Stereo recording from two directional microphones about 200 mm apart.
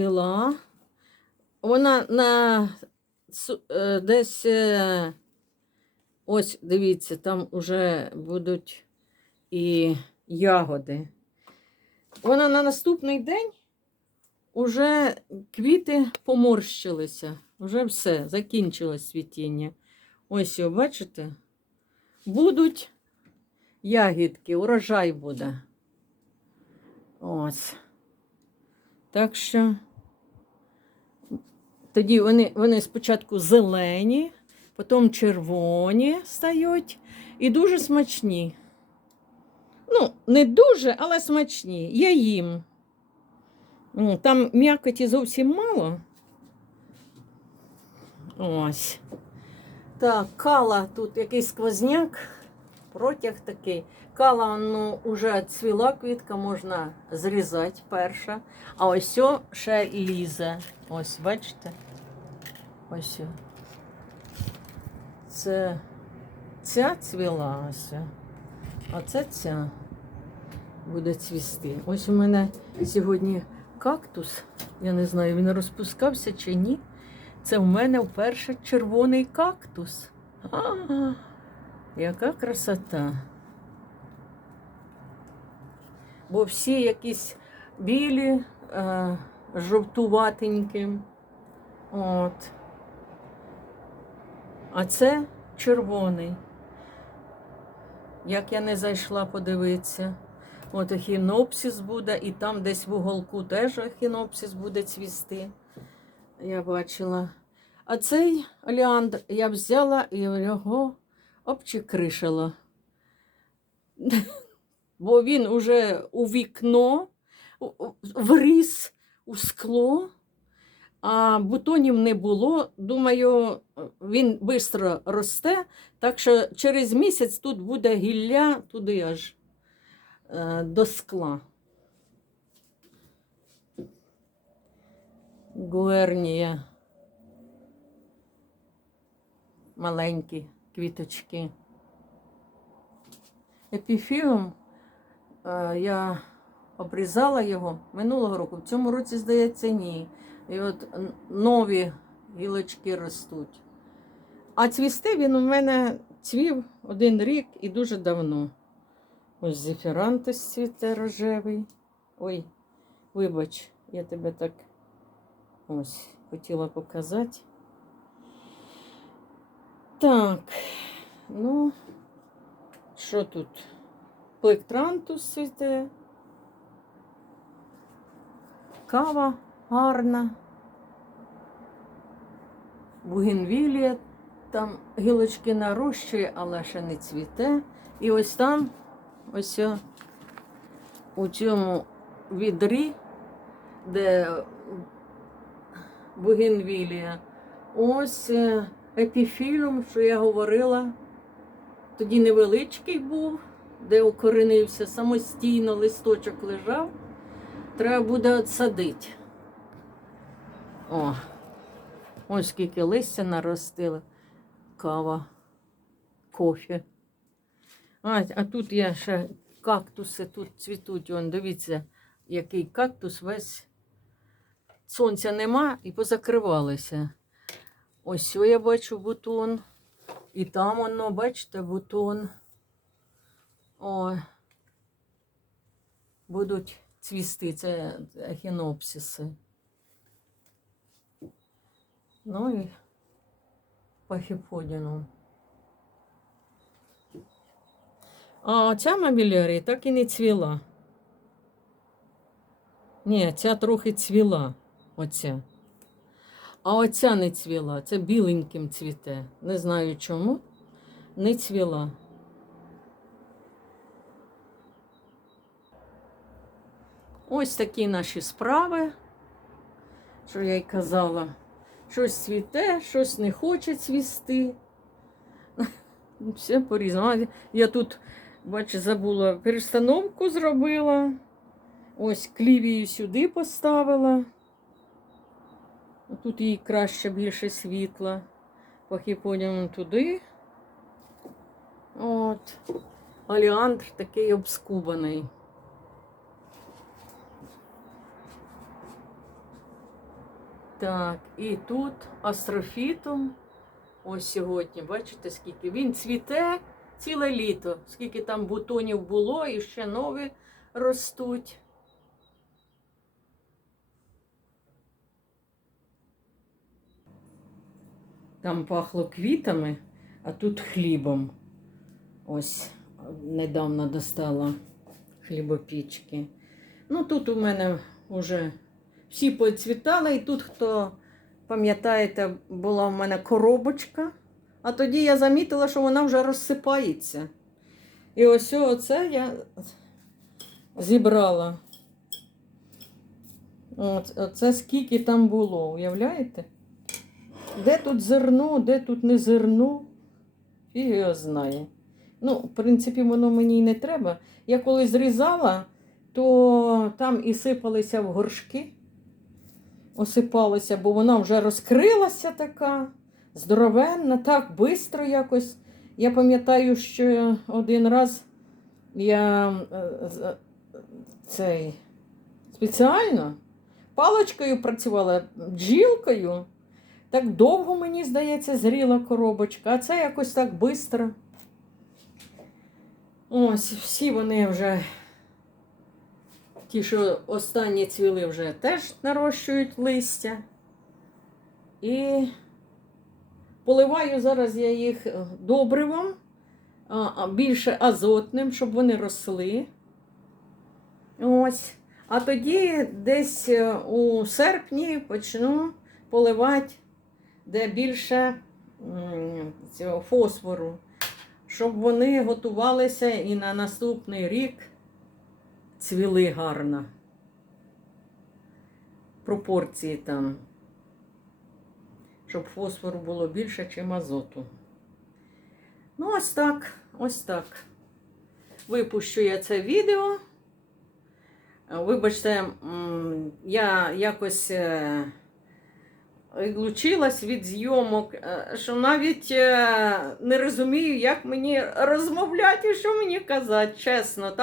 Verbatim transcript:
Вона на десь, ось, дивіться, там вже будуть і ягоди. Вона на наступний день уже квіти поморщилися. Вже все, закінчилось цвітіння. Ось, о, бачите? Будуть ягідки, урожай буде. Ось. Так що тоді вони, вони спочатку зелені, потім червоні стають і дуже смачні. Ну, не дуже, але смачні. Я їм. Там м'якоті зовсім мало. Ось. Так, кала, тут якийсь сквозняк, протяг такий. Кала, ну, вже цвіла квітка, можна зрізати перша. А ось о, ще лізе. Ось, бачите? Ось. Це ця цвіла, ось. А це ця буде цвісти. Ось у мене сьогодні кактус. Я не знаю, він розпускався чи ні. Це у мене вперше червоний кактус. А-а-а, яка красота. Бо всі якісь білі, е, жовтуватенькі. От. А це червоний. Як я не зайшла подивитися. От ехінопсис буде, і там десь в уголку теж ехінопсис буде цвісти. Я бачила. А цей олеандр я взяла і його обчикришила. Бо він уже у вікно вріс у скло, а бутонів не було. Думаю, він швидко росте, так що через місяць тут буде гілля туди аж до скла. Гуернія. Маленькі квіточки. Епіфіум, я обрізала його минулого року. В цьому році, здається, ні. І от нові гілочки ростуть. А цвісти він у мене цвів один рік і дуже давно. Ось зефірантус цвіте рожевий. Ой, вибач, я тебе так ось хотіла показати. Так, ну, що тут? Плектрантус цвіте. Кава гарна. Бугенвілія, там гілочки нарощує, але ще не цвіте. І ось там, ось у цьому відрі, де бугенвілія, ось епіфіліум, що я говорила, тоді невеличкий був, де укоренився, самостійно листочок лежав, треба буде отсадити. О, ось скільки листя наростило, кава, кофе. А, а тут є ще кактуси, тут цвітуть, вон, дивіться, який кактус весь, сонця нема і позакривалися. Ось я бачу бутон, і там воно, бачите, бутон. О, будуть цвісти, це ехінопсиси. Ну і пахіподіну. А ця мамілярія так і не цвіла. Ні, ця трохи цвіла, оця. А оця не цвіла, це біленьким цвіте. Не знаю чому, не цвіла. Ось такі наші справи, що я й казала. Щось цвіте, щось не хоче цвісти. Все по-різному. Я тут, бачу, забула, перестановку зробила. Ось клівію сюди поставила. Тут їй краще, більше світла. Пахіподіум туди. От. Олеандр такий обскубаний. Так, і тут астрофітум. Ось сьогодні, бачите, скільки. Він цвіте ціле літо. Скільки там бутонів було і ще нові ростуть. Там пахло квітами, а тут хлібом. Ось, недавно достала хлібопічки. Ну, тут у мене вже всі поцвітали, і тут, хто, пам'ятаєте, була в мене коробочка, а тоді я замітила, що вона вже розсипається. І ось оце я зібрала. От, оце скільки там було, уявляєте? Де тут зерно, де тут не зерно, фіг його знає. Ну, в принципі, воно мені й не треба. Я коли зрізала, то там і сипалися в горшки. Осипалося, бо вона вже розкрилася така, здоровенна, так швидко якось. Я пам'ятаю, що один раз я цей, спеціально паличкою працювала, бджілкою. Так довго, мені здається, зріла коробочка, а це якось так швидко. Ось, всі вони вже, ті, що останні цвіли, вже теж нарощують листя. І поливаю зараз я їх добривом, більше азотним, щоб вони росли. Ось. А тоді десь у серпні почну поливати, де більше цього фосфору, щоб вони готувалися і на наступний рік цвіли гарно. Пропорції там, щоб фосфору було більше, ніж азоту. Ну, ось так, ось так. Випущу я це відео. Вибачте, я якось відлучилась від зйомок, що навіть не розумію, як мені розмовляти і що мені казати, чесно.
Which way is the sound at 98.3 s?
10° left (ahead or behind).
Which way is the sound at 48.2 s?
35° left (ahead or behind).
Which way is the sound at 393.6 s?
25° left (ahead or behind).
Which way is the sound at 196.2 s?
5° right (ahead or behind).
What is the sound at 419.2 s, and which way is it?
Speech, 10° left (ahead or behind).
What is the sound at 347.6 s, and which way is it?
Speech, 20° left (ahead or behind).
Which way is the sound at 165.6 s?
10° left (ahead or behind).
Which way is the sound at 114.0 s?
25° left (ahead or behind).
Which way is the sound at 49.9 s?
15° left (ahead or behind).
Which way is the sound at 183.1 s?
15° left (ahead or behind).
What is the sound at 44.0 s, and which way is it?
A woman's voice, 35° left (ahead or behind).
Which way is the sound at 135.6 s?
25° left (ahead or behind).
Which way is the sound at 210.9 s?
Centre (ahead or behind).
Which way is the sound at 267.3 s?
Centre (ahead or behind).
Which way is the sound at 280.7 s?
5° left (ahead or behind).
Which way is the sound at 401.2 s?
10° left (ahead or behind).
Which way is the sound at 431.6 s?
5° left (ahead or behind).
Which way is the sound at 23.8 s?
15° left (ahead or behind).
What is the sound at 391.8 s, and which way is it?
Speech, 20° left (ahead or behind).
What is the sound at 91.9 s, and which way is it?
Speech, 10° left (ahead or behind).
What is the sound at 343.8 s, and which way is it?
Speech, 20° left (ahead or behind).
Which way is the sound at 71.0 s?
20° left (ahead or behind).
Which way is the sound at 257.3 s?
25° left (ahead or behind).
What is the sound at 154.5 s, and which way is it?
A woman's voice, 15° left (ahead or behind).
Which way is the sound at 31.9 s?
15° left (ahead or behind).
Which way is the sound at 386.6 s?
20° left (ahead or behind).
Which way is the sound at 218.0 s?
10° left (ahead or behind).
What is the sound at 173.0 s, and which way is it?
A woman's voice, 20° left (ahead or behind).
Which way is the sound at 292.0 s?
20° left (ahead or behind).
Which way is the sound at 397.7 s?
25° left (ahead or behind).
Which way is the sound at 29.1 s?
30° left (ahead or behind).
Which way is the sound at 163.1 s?
20° left (ahead or behind).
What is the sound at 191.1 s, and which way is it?
Speech, 5° left (ahead or behind).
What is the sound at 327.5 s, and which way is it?
Speech, 20° left (ahead or behind).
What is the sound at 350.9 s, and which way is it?
A woman's voice, 20° left (ahead or behind).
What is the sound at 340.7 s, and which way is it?
Speech, 20° left (ahead or behind).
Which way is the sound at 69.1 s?
15° left (ahead or behind).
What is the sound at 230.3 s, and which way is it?
Speech, 15° left (ahead or behind).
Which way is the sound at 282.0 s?
20° left (ahead or behind).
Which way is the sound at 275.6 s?
15° left (ahead or behind).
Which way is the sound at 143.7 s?
15° left (ahead or behind).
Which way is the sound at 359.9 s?
20° left (ahead or behind).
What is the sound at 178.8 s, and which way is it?
Speech, 15° left (ahead or behind).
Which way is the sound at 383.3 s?
25° left (ahead or behind).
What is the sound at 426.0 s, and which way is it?
Speech, 10° left (ahead or behind).